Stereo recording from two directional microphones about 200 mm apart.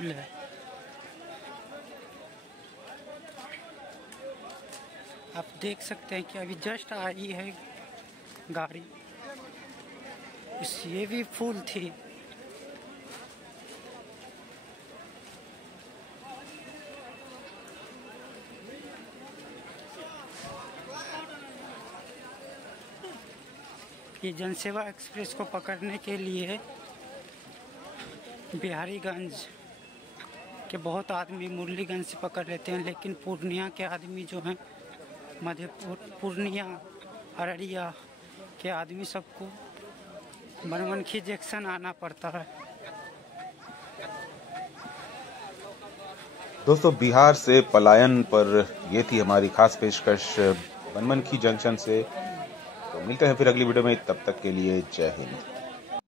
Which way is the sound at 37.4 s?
Centre (ahead or behind).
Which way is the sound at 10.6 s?
5° right (ahead or behind).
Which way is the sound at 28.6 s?
Centre (ahead or behind).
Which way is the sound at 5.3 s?
Centre (ahead or behind).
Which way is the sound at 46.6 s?
15° left (ahead or behind).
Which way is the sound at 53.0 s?
15° left (ahead or behind).